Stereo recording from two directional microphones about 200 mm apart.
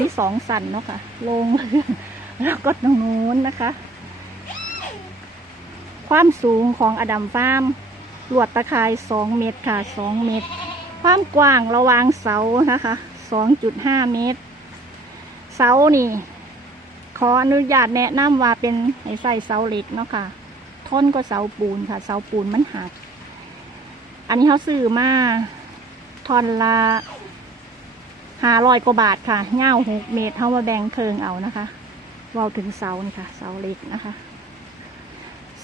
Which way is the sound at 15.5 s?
15° right (ahead or behind).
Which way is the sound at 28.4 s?
20° right (ahead or behind).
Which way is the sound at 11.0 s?
15° right (ahead or behind).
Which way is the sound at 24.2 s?
20° right (ahead or behind).